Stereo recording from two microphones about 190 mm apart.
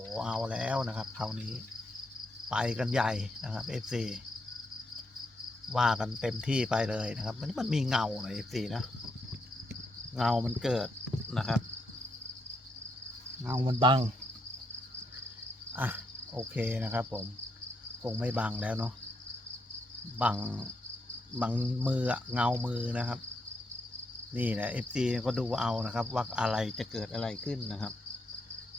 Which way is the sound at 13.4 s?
15° right (ahead or behind).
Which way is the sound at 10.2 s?
Centre (ahead or behind).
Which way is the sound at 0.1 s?
5° right (ahead or behind).